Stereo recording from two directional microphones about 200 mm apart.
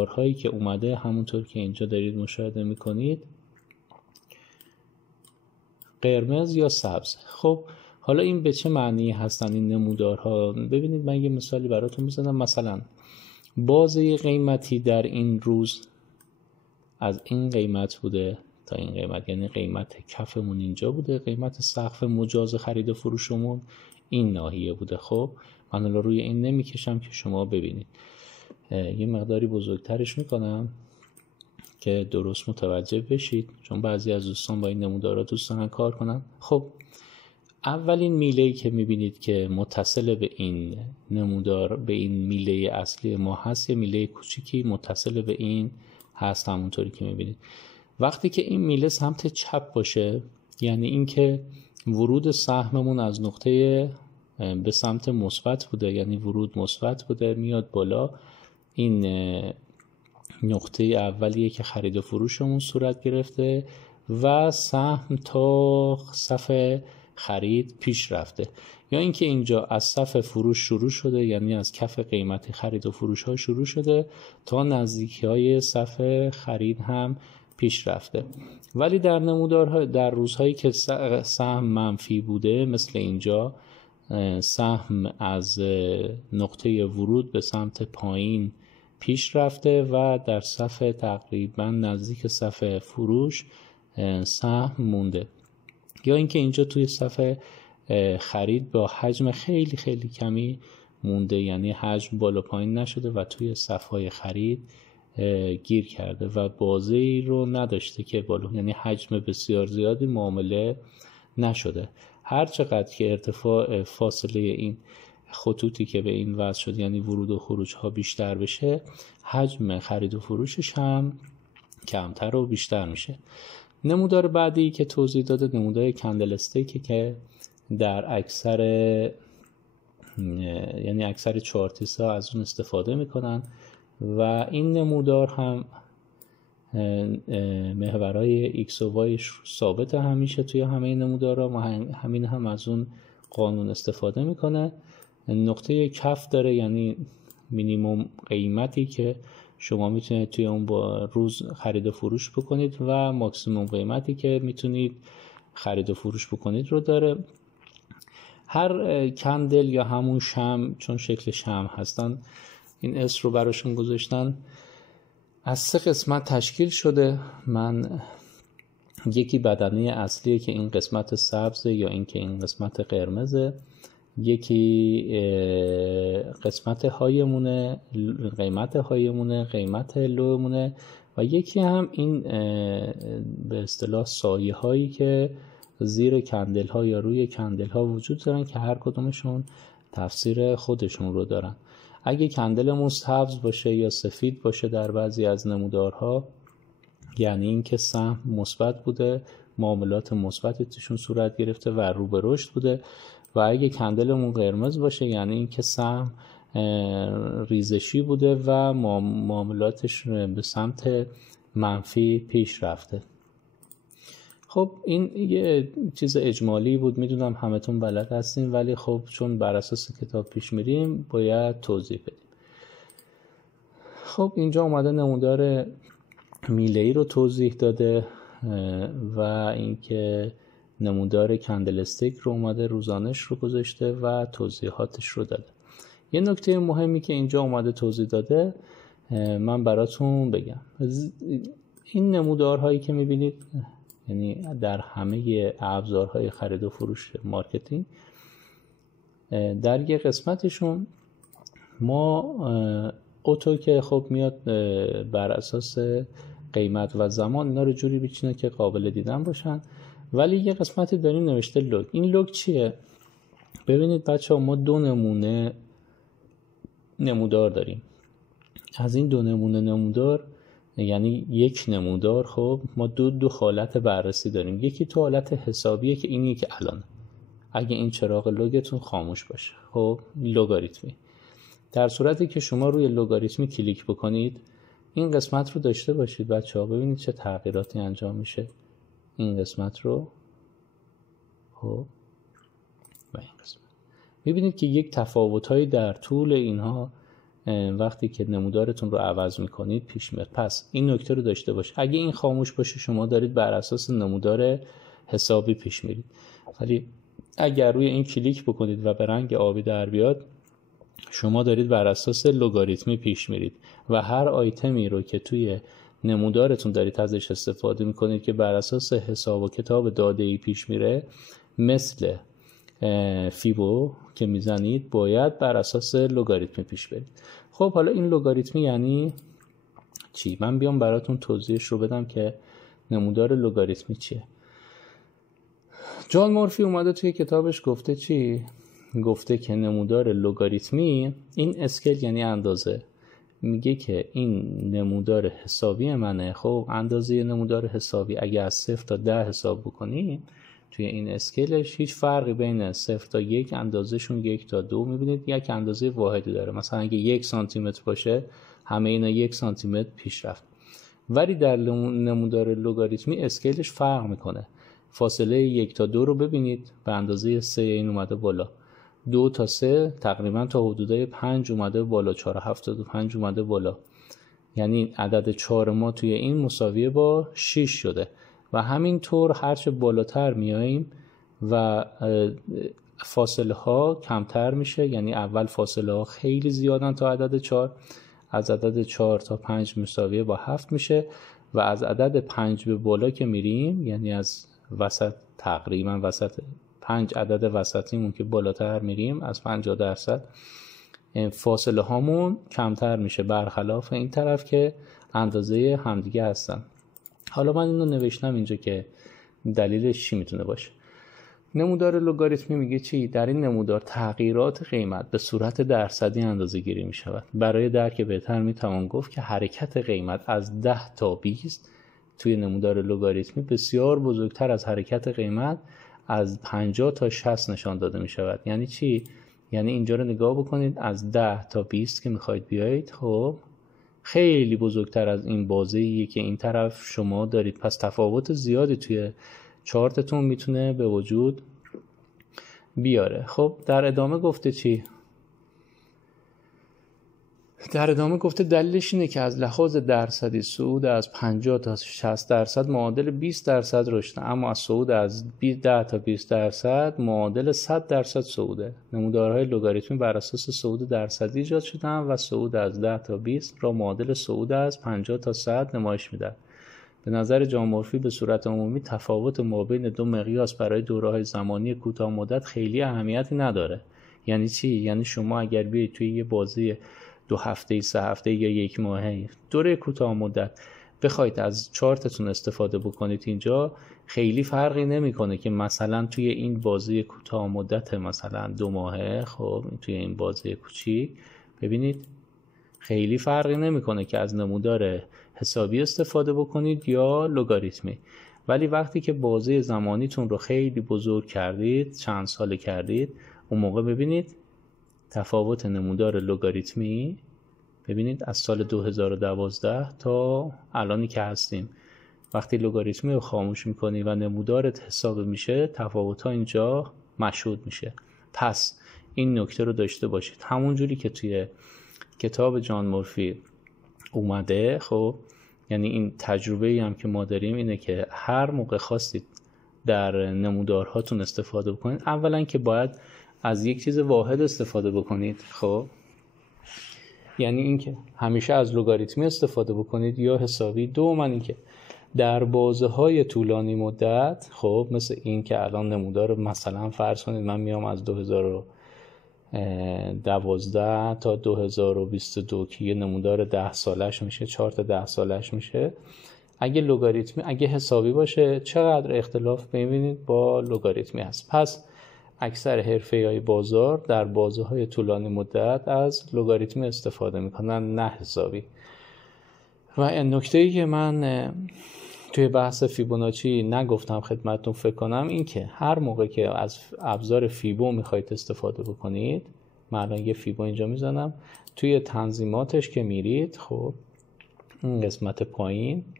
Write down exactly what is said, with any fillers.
هایی که اومده همونطور که اینجا دارید مشاهده میکنید قرمز یا سبز. خب حالا این به چه معنی هستن این نمودارها؟ ببینید من یه مثالی براتون میزنم. مثلا بازه قیمتی در این روز از این قیمت بوده تا این قیمت، یعنی قیمت کفمون اینجا بوده، قیمت سقف مجاز خرید و فروشمون این ناحیه بوده. خب من الان روی این نمیکشم که شما ببینید، یه مقداری بزرگترش میکنم که درست متوجه بشید، چون بعضی از دوستان با این نمودارها دوست دارن کار کنن. خب اولین میله‌ای که میبینید که متصل به این نمودار، به این میله اصلی ما هست، یه میله کوچیکی متصل به این هست همونطوری که میبینید. وقتی که این میله سمت چپ باشه یعنی اینکه ورود سهممون از نقطه به سمت مثبت بوده، یعنی ورود مثبت بوده میاد بالا، این نقطه اولیه که خرید و فروشمون صورت گرفته و سهم تا صف خرید پیش رفته، یا اینکه اینجا از صف فروش شروع شده، یعنی از کف قیمت خرید و فروش ها شروع شده تا نزدیکی های صف خرید هم پیش رفته. ولی در نمودارها در روزهایی که سهم منفی بوده مثل اینجا، سهم از نقطه ورود به سمت پایین پیش رفته و در صف تقریبا نزدیک صف فروش سهم مونده، یا اینکه اینجا توی صف خرید با حجم خیلی خیلی کمی مونده، یعنی حجم بالا پایین نشده و توی صفهای خرید گیر کرده و بازه‌ای رو نداشته که بالا، یعنی حجم بسیار زیادی معامله نشده. هر چقدر که ارتفاع فاصله این خطوطی که به این وصل شد یعنی ورود و خروج ها بیشتر بشه، حجم خرید و فروشش هم کمتر و بیشتر میشه. نمودار بعدی که توضیح داده نمودار کندل استیک که در اکثر یعنی اکثر چارتیست ها از اون استفاده میکنن و این نمودار هم محورهای ایکس و وایش ثابت همیشه توی همه نمودارها، همین هم از اون قانون استفاده میکنه. نقطه کف داره، یعنی مینیمم قیمتی که شما میتونید توی اون با روز خرید و فروش بکنید و ماکسیمم قیمتی که میتونید خرید و فروش بکنید رو داره. هر کندل یا همون شمع، چون شکل شمع هستن این اس رو براشون گذاشتن، از سه قسمت تشکیل شده. من یکی بدنه اصلیه که این قسمت سبزه یا این که این قسمت قرمزه، یکی قسمت هایمونه، قیمت هایمونه، قیمت لومونه، و یکی هم این به اصطلاح سایه هایی که زیر کندل ها یا روی کندل ها وجود دارن که هر کدومشون تفسیر خودشون رو دارن. اگه کندلمون سبز باشه یا سفید باشه در بعضی از نمودارها، یعنی اینکه سهم مثبت بوده، معاملات مثبتی توشون صورت گرفته و رو به رشد بوده، و اگه کندلمون قرمز باشه یعنی اینکه سهم ریزشی بوده و معاملاتش به سمت منفی پیش رفته. خب این یه چیز اجمالی بود، میدونم همتون بلد هستین، ولی خب چون بر اساس کتاب پیش میریم باید توضیح بدیم. خب اینجا اومده نمودار میله‌ای رو توضیح داده و اینکه نمودار کندل استیک رو اومده روزانش رو گذاشته و توضیحاتش رو داده. یه نکته مهمی که اینجا اومده توضیح داده من براتون بگم. این نمودارهایی که میبینید، یعنی در همه ابزارهای خرید و فروش مارکتینگ، در یه قسمتشون ما اوتو که خب میاد بر اساس قیمت و زمان اینا رو جوری بچینه که قابل دیدن باشن، ولی یه قسمتی داریم نوشته لوگ. این لوگ چیه؟ ببینید بچه ها، ما دو نمونه نمودار داریم. از این دو نمونه نمودار، یعنی یک نمودار، خب ما دو دو حالت بررسی داریم. یکی تو حالت حسابیه که اینی که الان اگه این چراغ لوگتون خاموش باشه، خب لوگاریتمی، در صورتی که شما روی لوگاریتمی کلیک بکنید این قسمت رو داشته باشید بچه ها، ببینید چه تغییراتی انجام میشه. این قسمت رو خب و این قسمت میبینید که یک تفاوت‌هایی در طول اینها وقتی که نمودارتون رو عوض میکنید پیش میاد. پس این نکته رو داشته باشه. اگه این خاموش باشه شما دارید بر اساس نمودار حسابی پیش میرید. ولی اگر روی این کلیک بکنید و به رنگ آبی در بیاد شما دارید بر اساس لگاریتمی پیش میرید و هر آیتمی رو که توی نمودارتون دارید ازش استفاده میکنید که بر اساس حساب و کتاب داده‌ای پیش میره، مثل فیبو که میزنید باید بر اساس لگاریتمی پیش برید. خب حالا این لگاریتمی یعنی چی؟ من بیام براتون توضیحش رو بدم که نمودار لگاریتمی چیه. جان مورفی اومده توی کتابش گفته چی؟ گفته که نمودار لگاریتمی این اسکیل یعنی اندازه. میگه که این نمودار حسابی منه. خب اندازه نمودار حسابی اگه از صفر تا ده حساب بکنی توی این اسکیلش هیچ فرقی بین صفر تا یک اندازهشون یک تا دو میبینید یک اندازه واحدی داره. مثلا اگه یک سانتی متر باشه همه اینا یک سانتی متر پیش رفت. ولی در نمودار لگاریتمی اسکیلش فرق میکنه. فاصله یک تا دو رو ببینید به اندازه سه این اومده بالا، دو تا سه تقریبا تا حدودای پنج اومده بالا، چهار هفتاد و پنج اومده بالا. یعنی عدد چهار ما توی این مساویه با شش شده و همینطور هرچه بالاتر میاییم و فاصله ها کمتر میشه. یعنی اول فاصله ها خیلی زیادن تا عدد چهار، از عدد چهار تا پنج مساویه با هفت میشه و از عدد پنج به بالا که میریم، یعنی از وسط تقریبا وسط پنج عدد وسطیمون که بالاتر میریم از پنجاه درصد فاصله هامون کمتر میشه، برخلاف این طرف که اندازه همدیگه هستن. حالا من اینو نوشتم اینجا که دلیلش چی میتونه باشه. نمودار لگاریتمی میگه چی؟ در این نمودار تغییرات قیمت به صورت درصدی اندازه گیری میشود. برای درک بهتر میتوان گفت که حرکت قیمت از ده تا بیست توی نمودار لگاریتمی بسیار بزرگتر از حرکت قیمت از پنجاه تا شصت نشان داده میشود. یعنی چی؟ یعنی اینجا رو نگاه بکنید، از ده تا بیست که میخواید بیایید خب خیلی بزرگتر از این بازه‌ایه که این طرف شما دارید. پس تفاوت زیادی توی چارتتون میتونه به وجود بیاره. خب در ادامه گفته چی؟ در ادامه گفته دلیلش اینه که از لحاظ درصدی صعود از پنجاه تا شصت درصد معادل بیست درصد رشد، اما از صعود از ده تا بیست درصد معادل صد درصد صعوده. نمودارهای لگاریتمی بر اساس صعود درصدی ایجاد شدن و صعود از ده تا بیست را معادل صعود از پنجاه تا صد نمایش میدن. به نظر جان مورفی به صورت عمومی تفاوت مابین دو مقیاس برای دوره‌های زمانی کوتاه مدت خیلی اهمیتی نداره. یعنی چی؟ یعنی شما اگر بیاید توی یه بازی دو هفته، سه هفته یا یک ماهه دوره کوتاه مدت بخواید از چارتتون استفاده بکنید، اینجا خیلی فرقی نمیکنه که مثلا توی این بازی کوتاه مدت مثلا دو ماهه، خب توی این بازی کوچیک ببینید خیلی فرقی نمیکنه که از نمودار حسابی استفاده بکنید یا لگاریتمی. ولی وقتی که بازه زمانیتون رو خیلی بزرگ کردید، چند ساله کردید، اون موقع ببینید تفاوت نمودار لگاریتمی ببینید از سال دو هزار و دوازده تا الانی که هستیم، وقتی لگاریتمی رو خاموش میکنی و نمودارت حساب میشه تفاوت ها اینجا مشهود میشه. پس این نکته رو داشته باشید. همون جوری که توی کتاب جان مورفی اومده، خب یعنی این تجربه‌ای هم که ما داریم اینه که هر موقع خواستید در نمودارهاتون استفاده بکنید، اولا که باید از یک چیز واحد استفاده بکنید. خب یعنی اینکه همیشه از لگاریتمی استفاده بکنید یا حسابی. دوم اینکه در بازه های طولانی مدت، خب مثل این که الان نمودار مثلا فرض کنید من میام از دو هزار و دوازده تا دو هزار و بیست و دو که یه نمودار ده سالش میشه، چارت ده سالش میشه. اگه لگاریتمی اگه حسابی باشه چقدر اختلاف ببینید با لگاریتمی هست. پس اکثر حرفه‌های بازار در بازه‌های طولانی مدت از لگاریتمی استفاده میکنن نه حسابی. و این نکته‌ای که من توی بحث فیبوناچی نگفتم خدمتتون فکر کنم این که هر موقع که از ابزار فیبو میخواید استفاده بکنید، من الان یه فیبو اینجا میزنم، توی تنظیماتش که میرید، خب این قسمت پایین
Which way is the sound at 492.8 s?
Centre (ahead or behind).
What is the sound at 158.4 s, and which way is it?
Speech, 30° left (ahead or behind).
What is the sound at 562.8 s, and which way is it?
Speech, 5° left (ahead or behind).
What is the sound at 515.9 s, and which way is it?
Speech, centre (ahead or behind).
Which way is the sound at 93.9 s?
30° left (ahead or behind).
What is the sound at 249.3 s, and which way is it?
Speech, 20° left (ahead or behind).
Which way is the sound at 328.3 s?
20° left (ahead or behind).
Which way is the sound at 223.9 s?
15° left (ahead or behind).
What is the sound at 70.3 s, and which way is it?
Speech, 25° left (ahead or behind).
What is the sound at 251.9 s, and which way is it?
Speech, 20° left (ahead or behind).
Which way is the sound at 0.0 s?
30° left (ahead or behind).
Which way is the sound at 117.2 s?
30° left (ahead or behind).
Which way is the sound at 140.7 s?
30° left (ahead or behind).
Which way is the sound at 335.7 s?
20° left (ahead or behind).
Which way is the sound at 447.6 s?
5° left (ahead or behind).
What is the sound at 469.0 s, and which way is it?
Speech, 5° left (ahead or behind).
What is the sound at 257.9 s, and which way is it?
Speech, 20° left (ahead or behind).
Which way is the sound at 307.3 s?
25° left (ahead or behind).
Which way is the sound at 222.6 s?
20° left (ahead or behind).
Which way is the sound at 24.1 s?
30° left (ahead or behind).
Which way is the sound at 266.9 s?
25° left (ahead or behind).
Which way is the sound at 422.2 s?
15° left (ahead or behind).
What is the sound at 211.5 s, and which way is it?
Speech, 20° left (ahead or behind).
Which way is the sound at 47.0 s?
30° left (ahead or behind).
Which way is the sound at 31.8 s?
30° left (ahead or behind).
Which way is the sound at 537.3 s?
10° left (ahead or behind).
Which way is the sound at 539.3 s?
Centre (ahead or behind).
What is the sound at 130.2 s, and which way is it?
Speech, 30° left (ahead or behind).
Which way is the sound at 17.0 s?
30° left (ahead or behind).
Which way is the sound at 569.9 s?
5° left (ahead or behind).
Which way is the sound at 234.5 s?
15° left (ahead or behind).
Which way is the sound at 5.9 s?
30° left (ahead or behind).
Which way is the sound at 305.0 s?
25° left (ahead or behind).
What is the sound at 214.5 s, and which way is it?
Speech, 20° left (ahead or behind).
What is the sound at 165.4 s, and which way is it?
Mantra, 20° left (ahead or behind).